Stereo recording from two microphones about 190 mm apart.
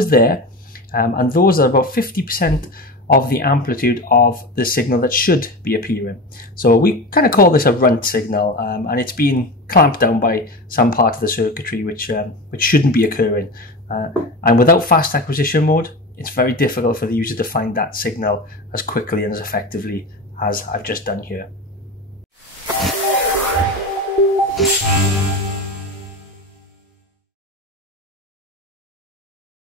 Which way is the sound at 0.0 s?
50° left (ahead or behind).